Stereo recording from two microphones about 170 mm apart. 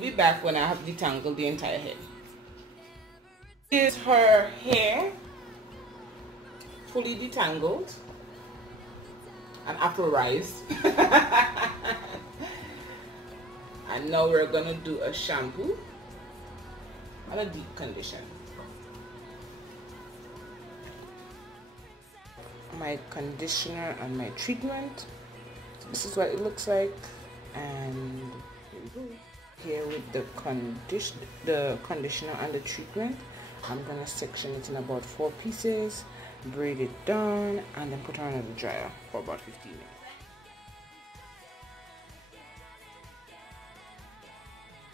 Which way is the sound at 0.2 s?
40° right (ahead or behind).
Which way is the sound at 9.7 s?
25° right (ahead or behind).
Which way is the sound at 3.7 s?
50° right (ahead or behind).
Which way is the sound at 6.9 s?
35° right (ahead or behind).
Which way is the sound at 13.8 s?
30° right (ahead or behind).